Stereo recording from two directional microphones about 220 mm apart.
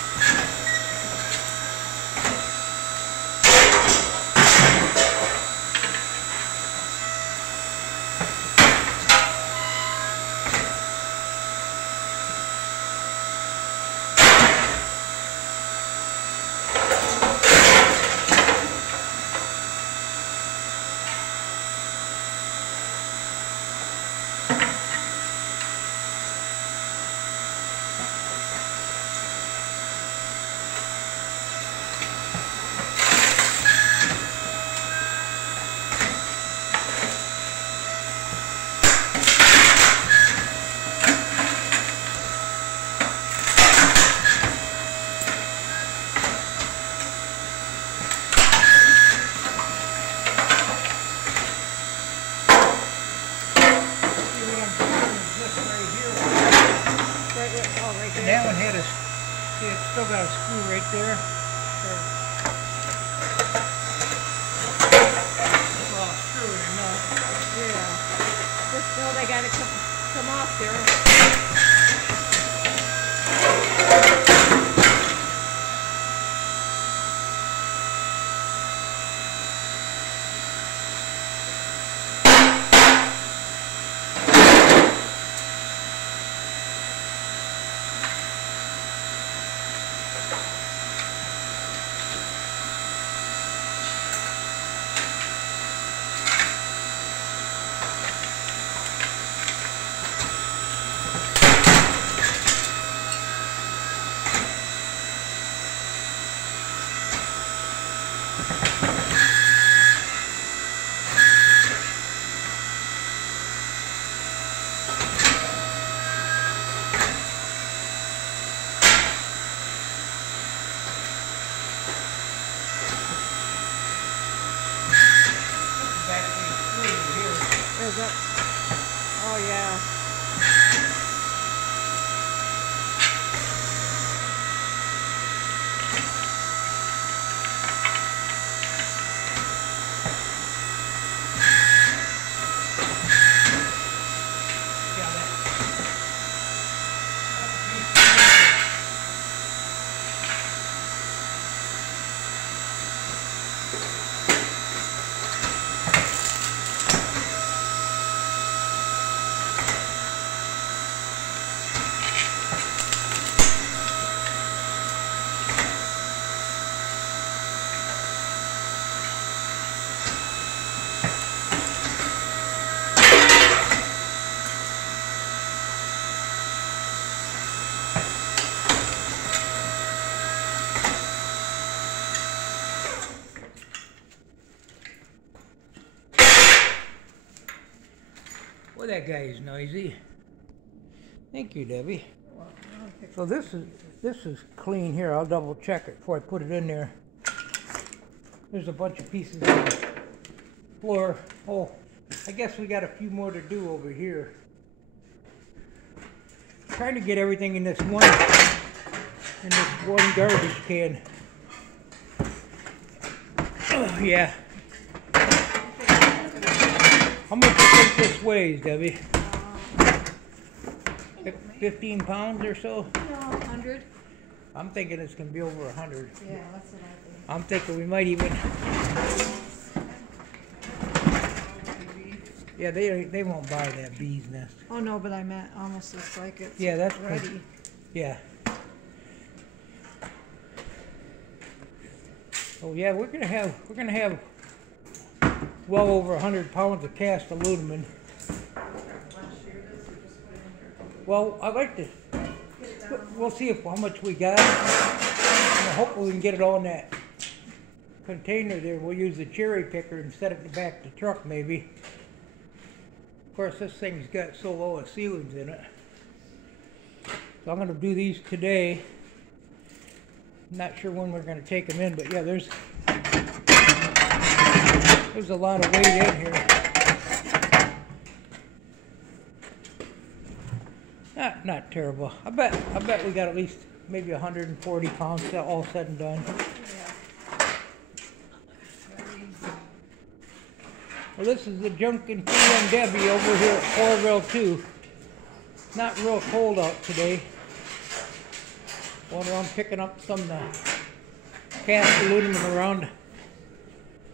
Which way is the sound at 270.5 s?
5° left (ahead or behind).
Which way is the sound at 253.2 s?
5° right (ahead or behind).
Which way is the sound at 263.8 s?
Centre (ahead or behind).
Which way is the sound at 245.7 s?
5° left (ahead or behind).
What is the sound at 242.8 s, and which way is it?
Speech, 5° left (ahead or behind).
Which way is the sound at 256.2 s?
5° right (ahead or behind).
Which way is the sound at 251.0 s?
5° right (ahead or behind).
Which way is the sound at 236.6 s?
Centre (ahead or behind).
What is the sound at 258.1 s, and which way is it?
Speech, 5° right (ahead or behind).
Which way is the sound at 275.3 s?
10° left (ahead or behind).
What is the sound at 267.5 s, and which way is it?
Speech, 10° right (ahead or behind).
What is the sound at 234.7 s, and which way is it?
Speech, 35° left (ahead or behind).